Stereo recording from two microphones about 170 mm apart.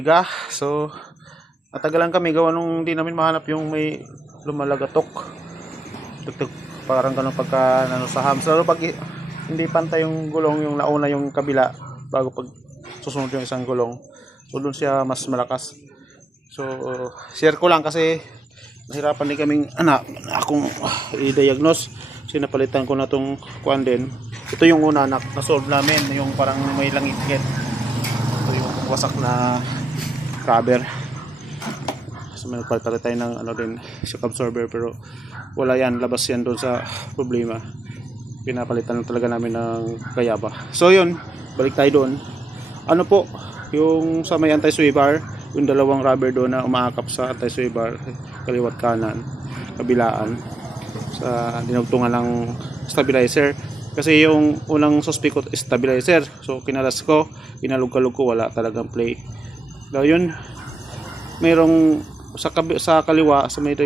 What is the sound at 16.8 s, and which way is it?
Speech, 5° right (ahead or behind).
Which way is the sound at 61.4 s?
Centre (ahead or behind).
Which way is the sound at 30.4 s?
10° right (ahead or behind).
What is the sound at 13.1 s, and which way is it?
Speech, centre (ahead or behind).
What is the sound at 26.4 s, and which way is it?
Speech, 15° right (ahead or behind).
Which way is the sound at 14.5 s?
5° left (ahead or behind).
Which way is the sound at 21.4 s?
10° right (ahead or behind).